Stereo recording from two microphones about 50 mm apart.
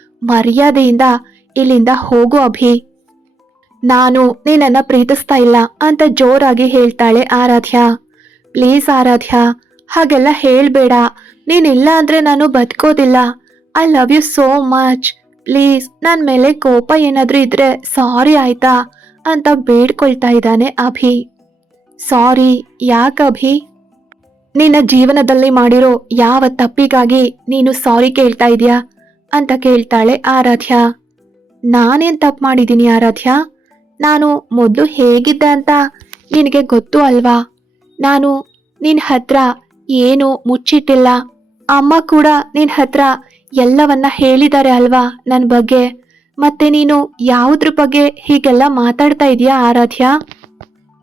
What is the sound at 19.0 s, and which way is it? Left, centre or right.
Speech, right.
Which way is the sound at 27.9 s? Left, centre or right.
Right.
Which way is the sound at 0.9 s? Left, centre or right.
Right.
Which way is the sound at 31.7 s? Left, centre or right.
Right.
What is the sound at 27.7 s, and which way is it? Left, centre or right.
Speech, centre.